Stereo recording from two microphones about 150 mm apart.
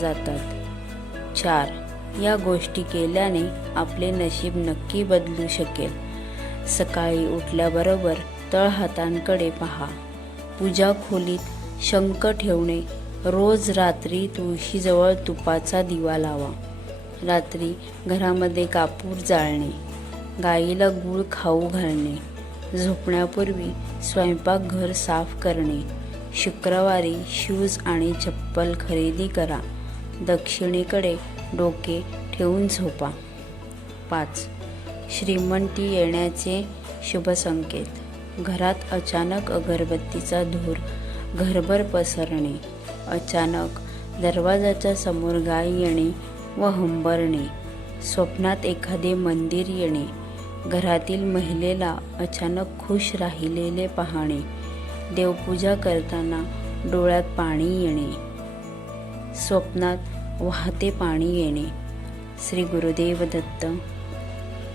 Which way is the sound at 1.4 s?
15° left (ahead or behind).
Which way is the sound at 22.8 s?
20° left (ahead or behind).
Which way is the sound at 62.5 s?
15° left (ahead or behind).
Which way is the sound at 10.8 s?
15° left (ahead or behind).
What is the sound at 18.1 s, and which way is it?
A woman's voice, 20° left (ahead or behind).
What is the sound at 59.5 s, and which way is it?
A woman's voice, 15° left (ahead or behind).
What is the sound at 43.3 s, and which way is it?
A woman's voice, 20° left (ahead or behind).